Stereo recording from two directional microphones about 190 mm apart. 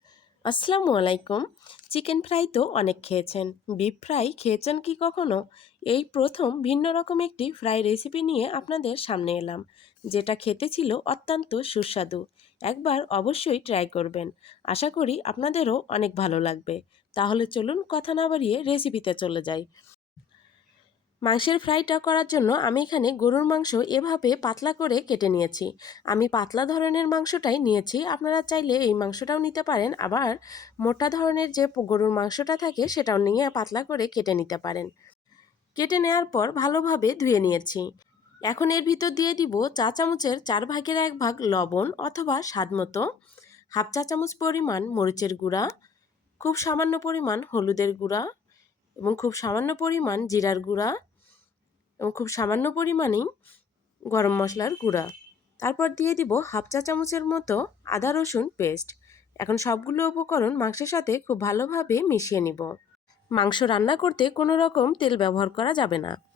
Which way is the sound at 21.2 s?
25° left (ahead or behind).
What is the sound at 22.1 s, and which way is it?
Speech, 20° left (ahead or behind).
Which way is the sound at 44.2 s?
15° left (ahead or behind).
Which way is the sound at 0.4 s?
25° left (ahead or behind).